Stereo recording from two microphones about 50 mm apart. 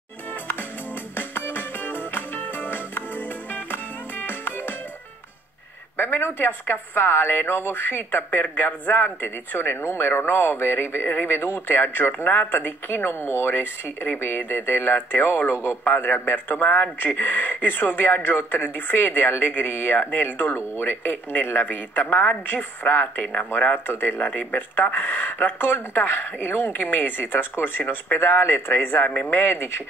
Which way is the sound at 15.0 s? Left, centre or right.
Left.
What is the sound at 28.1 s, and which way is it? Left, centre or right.
Speech, left.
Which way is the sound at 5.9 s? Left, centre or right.
Left.